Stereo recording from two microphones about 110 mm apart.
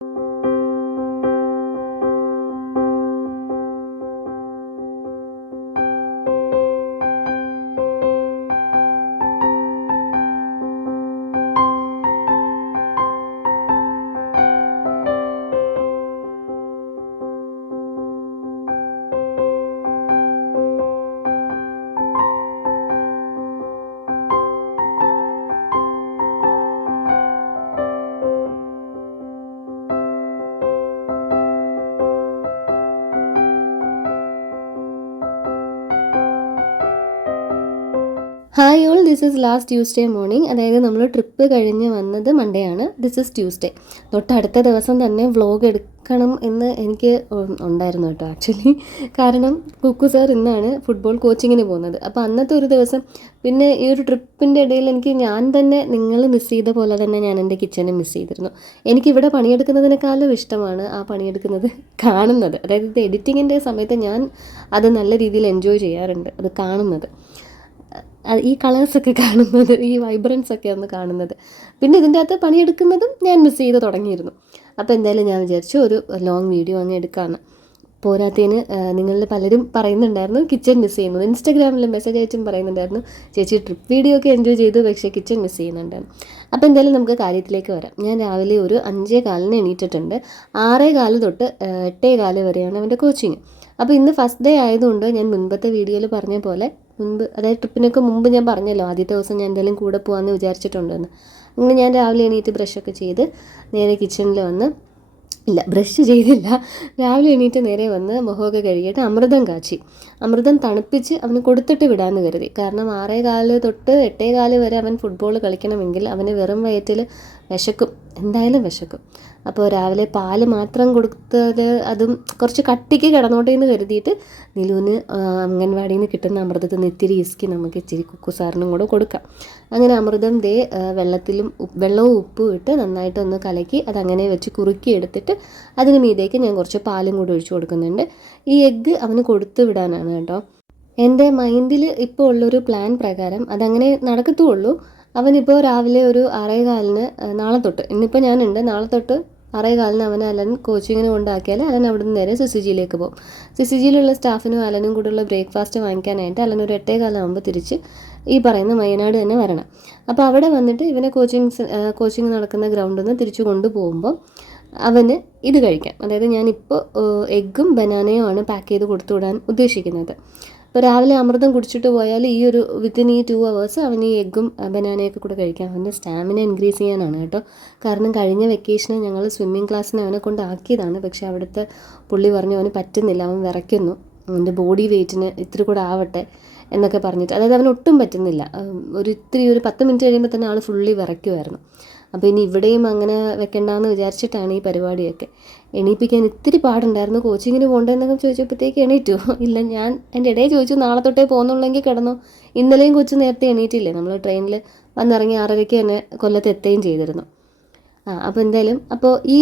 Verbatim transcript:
Hi all, this is last Tuesday morning. അതായത് നമ്മൾ trip കഴിഞ്ഞ് വന്നത് മൺഡേ ആണ്. This is Tuesday. തൊട്ടടുത്ത ദിവസം തന്നെ വ്ളോഗ് എടുക്കണം എന്ന് എനിക്ക് ഉണ്ടായിരുന്നു കേട്ടോ ആക്ച്വലി. കാരണം കുക്കു സാർ ഇന്നാണ് ഫുട്ബോൾ കോച്ചിങ്ങിന് പോകുന്നത്. അപ്പോൾ അന്നത്തെ ഒരു ദിവസം പിന്നെ ഈ ഒരു ട്രിപ്പിൻ്റെ ഇടയിൽ എനിക്ക് ഞാൻ തന്നെ നിങ്ങൾ മിസ് ചെയ്ത പോലെ തന്നെ ഞാൻ എൻ്റെ കിച്ചനെ മിസ് ചെയ്തിരുന്നു. എനിക്കിവിടെ പണിയെടുക്കുന്നതിനേക്കാളും ഇഷ്ടമാണ് ആ പണിയെടുക്കുന്നത് കാണുന്നത്. അതായത് ഇത് എഡിറ്റിങ്ങിൻ്റെ സമയത്ത് ഞാൻ അത് നല്ല രീതിയിൽ എൻജോയ് ചെയ്യാറുണ്ട്, അത് കാണുന്നത്, ഈ കളേഴ്സൊക്കെ കാണുന്നത്, ഈ വൈബ്രൻസൊക്കെ ഒന്ന് കാണുന്നത്. പിന്നെ ഇതിൻ്റെ അകത്ത് പണിയെടുക്കുന്നതും ഞാൻ മിസ് ചെയ്ത് തുടങ്ങിയിരുന്നു. അപ്പോൾ എന്തായാലും ഞാൻ വിചാരിച്ചു ഒരു ലോങ് വീഡിയോ അങ്ങ് എടുക്കാമെന്ന്. പോരാത്തതിന് നിങ്ങളിൽ പലരും പറയുന്നുണ്ടായിരുന്നു കിച്ചൺ മിസ് ചെയ്യുന്നത്. ഇൻസ്റ്റാഗ്രാമിൽ മെസ്സേജ് അയച്ചും പറയുന്നുണ്ടായിരുന്നു, ചേച്ചി ട്രിപ്പ് വീഡിയോ ഒക്കെ എൻജോയ് ചെയ്തു, പക്ഷേ കിച്ചൺ മിസ് ചെയ്യുന്നുണ്ടായിരുന്നു. അപ്പോൾ എന്തായാലും നമുക്ക് കാര്യത്തിലേക്ക് വരാം. ഞാൻ രാവിലെ ഒരു അഞ്ചേ കാലിന് എണീറ്റിട്ടുണ്ട്. ആറേ കാല് തൊട്ട് എട്ടേ കാല് വരെയാണ് അവൻ്റെ കോച്ചിങ്. അപ്പോൾ ഇന്ന് ഫസ്റ്റ് ഡേ ആയതുകൊണ്ട് ഞാൻ മുൻപത്തെ വീഡിയോയിൽ പറഞ്ഞ പോലെ മുൻപ് അതായത് ട്രിപ്പിനൊക്കെ മുമ്പ് ഞാൻ പറഞ്ഞല്ലോ ആദ്യത്തെ ദിവസം ഞാൻ എന്തായാലും കൂടെ പോകാമെന്ന് വിചാരിച്ചിട്ടുണ്ടെന്ന്. അങ്ങനെ ഞാൻ രാവിലെ എണീറ്റ് ബ്രഷൊക്കെ ചെയ്ത് നേരെ കിച്ചണിൽ വന്ന് ഇല്ല ബ്രഷ് ചെയ്തില്ല രാവിലെ എണീറ്റ് നേരെ വന്ന് മുഖമൊക്കെ കഴുകിയിട്ട് അമൃതം കാച്ചി അമൃതം തണുപ്പിച്ച് അവന് കൊടുത്തിട്ട് വിടാമെന്ന് കരുതി. കാരണം ആറേ കാല് തൊട്ട് എട്ടേ കാല് വരെ അവൻ ഫുട്ബോൾ കളിക്കണമെങ്കിൽ അവന് വെറും വയറ്റിൽ വിശക്കും, എന്തായാലും വിശക്കും. അപ്പോൾ രാവിലെ പാല് മാത്രം കൊടുത്തത് അതും കുറച്ച് കട്ടിക്ക് കിടന്നോട്ടെ എന്ന് കരുതിയിട്ട് നിലുവിന് അംഗൻവാടിയിൽ നിന്ന് കിട്ടുന്ന അമൃതത്തിൽ നിന്ന് ഇത്തിരി ഇസ്കി നമുക്ക് ഇച്ചിരി കുക്കു സാറിനും കൂടെ കൊടുക്കാം. അങ്ങനെ അമൃതം ദേ വെള്ളത്തിലും വെള്ളവും ഉപ്പും ഇട്ട് നന്നായിട്ടൊന്ന് കലക്കി അതങ്ങനെ വെച്ച് കുറുക്കി എടുത്തിട്ട് അതിന് മീതേക്ക് ഞാൻ കുറച്ച് പാലും കൂടി ഒഴിച്ചു കൊടുക്കുന്നുണ്ട്. ഈ എഗ്ഗ് അവന് കൊടുത്തു വിടാനാണ് കേട്ടോ. എൻ്റെ മൈൻഡിൽ ഇപ്പോൾ ഉള്ളൊരു പ്ലാൻ പ്രകാരം അതങ്ങനെ നടക്കത്തുള്ളൂ. അവനിപ്പോൾ രാവിലെ ഒരു ആറേ കാലിന് നാളെ തൊട്ട് ഇന്നിപ്പോൾ ഞാനുണ്ട് നാളെ തൊട്ട് ആറേ കാലിന് അവനെ അലൻ കോച്ചിങ്ങിന് കൊണ്ടാക്കിയാൽ അലൻ അവിടെ നിന്ന് നേരെ സിസിജിയിലേക്ക് പോകും. സിസിജിയിലുള്ള സ്റ്റാഫിനും അലനും കൂടെയുള്ള ബ്രേക്ക്ഫാസ്റ്റ് വാങ്ങിക്കാനായിട്ട് അലൻ ഒരു എട്ടേ കാലമാകുമ്പോൾ തിരിച്ച് ഈ പറയുന്ന വയനാട് തന്നെ വരണം. അപ്പോൾ അവിടെ വന്നിട്ട് ഇവനെ കോച്ചിങ് കോച്ചിങ് നടക്കുന്ന ഗ്രൗണ്ടിൽ നിന്ന് തിരിച്ചു കൊണ്ടുപോകുമ്പോൾ അവന് ഇത് കഴിക്കാം. അതായത് ഞാനിപ്പോൾ എഗ്ഗും ബനാനയും ആണ് പാക്ക് ചെയ്ത് കൊടുത്തു വിടാൻ ഉദ്ദേശിക്കുന്നത്. ഇപ്പോൾ രാവിലെ അമൃതം കുടിച്ചിട്ട് പോയാൽ ഈ ഒരു വിത്തിൻ ഈ ടു അവേഴ്സ് അവന് ഈ എഗ്ഗും ബനാനയൊക്കെ കൂടെ കഴിക്കാം. അവൻ്റെ സ്റ്റാമിന ഇൻക്രീസ് ചെയ്യാനാണ് കേട്ടോ. കാരണം കഴിഞ്ഞ വെക്കേഷന് ഞങ്ങൾ സ്വിമ്മിങ് ക്ലാസ്സിന് അവനെ കൊണ്ടാക്കിയതാണ്. പക്ഷേ അവിടുത്തെ പുള്ളി പറഞ്ഞു അവന് പറ്റുന്നില്ല, അവൻ വിറയ്ക്കുന്നു, അവൻ്റെ ബോഡി വെയ്റ്റിന് ഇത്തിരി കൂടെ ആവട്ടെ എന്നൊക്കെ പറഞ്ഞിട്ട്. അതായത് അവന് ഒട്ടും പറ്റുന്നില്ല. ഒരു ഇത്തിരി ഒരു പത്ത് മിനിറ്റ് കഴിയുമ്പോൾ തന്നെ ആൾ ഫുള്ളി വിറയ്ക്കുമായിരുന്നു. അപ്പോൾ ഇനി ഇവിടെയും അങ്ങനെ വെക്കണ്ടെന്ന് വിചാരിച്ചിട്ടാണ് ഈ പരിപാടിയൊക്കെ. എണീപ്പിക്കാൻ ഇത്തിരി പാടുണ്ടായിരുന്നു. കോച്ചിങ്ങിന് പോകേണ്ടതെന്നൊക്കെ ചോദിച്ചപ്പോഴത്തേക്ക് എണീറ്റു ഇല്ല. ഞാൻ എൻ്റെ ഇടയിൽ ചോദിച്ചു നാളെ തൊട്ടേ പോകുന്നുള്ളെങ്കിൽ കിടന്നു. ഇന്നലെയും കൊച്ചു നേരത്തെ എണീറ്റില്ലേ, നമ്മൾ ട്രെയിനിൽ വന്നിറങ്ങി ആറരയ്ക്ക് തന്നെ കൊല്ലത്ത് എത്തുകയും ചെയ്തിരുന്നു. ആ അപ്പോൾ എന്തായാലും അപ്പോൾ ഈ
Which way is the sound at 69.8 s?
35° right (ahead or behind).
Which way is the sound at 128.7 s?
50° right (ahead or behind).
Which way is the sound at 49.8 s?
50° right (ahead or behind).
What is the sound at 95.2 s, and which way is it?
Speech, 20° right (ahead or behind).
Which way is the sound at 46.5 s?
30° right (ahead or behind).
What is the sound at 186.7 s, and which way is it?
A woman's voice, 30° right (ahead or behind).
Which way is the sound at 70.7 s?
30° right (ahead or behind).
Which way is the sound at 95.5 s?
30° right (ahead or behind).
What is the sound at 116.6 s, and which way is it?
A woman's voice, 30° right (ahead or behind).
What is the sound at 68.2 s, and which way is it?
A woman's voice, 40° right (ahead or behind).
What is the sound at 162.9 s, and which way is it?
Speech, 30° right (ahead or behind).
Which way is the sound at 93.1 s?
40° right (ahead or behind).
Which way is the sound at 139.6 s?
35° right (ahead or behind).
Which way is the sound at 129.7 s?
30° right (ahead or behind).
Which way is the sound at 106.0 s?
40° right (ahead or behind).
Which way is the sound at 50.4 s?
30° right (ahead or behind).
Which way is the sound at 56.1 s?
40° right (ahead or behind).